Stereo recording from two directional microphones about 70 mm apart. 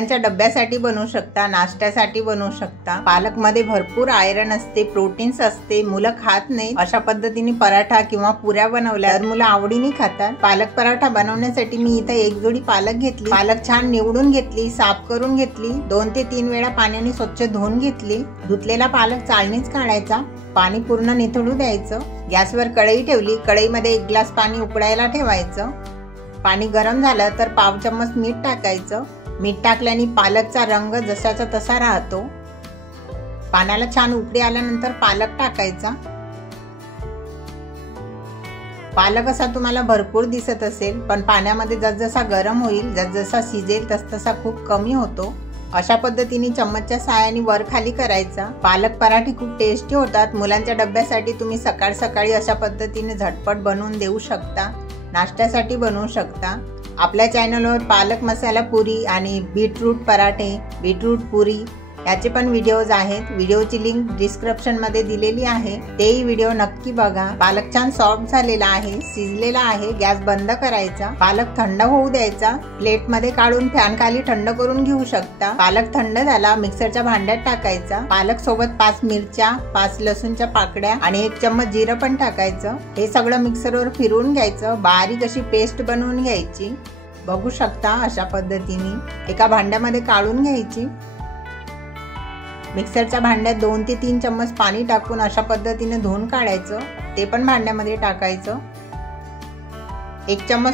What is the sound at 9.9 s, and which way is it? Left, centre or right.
Speech, right.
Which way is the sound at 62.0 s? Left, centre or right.
Right.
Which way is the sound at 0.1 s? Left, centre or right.
Right.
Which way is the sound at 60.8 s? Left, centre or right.
Right.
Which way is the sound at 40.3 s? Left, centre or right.
Right.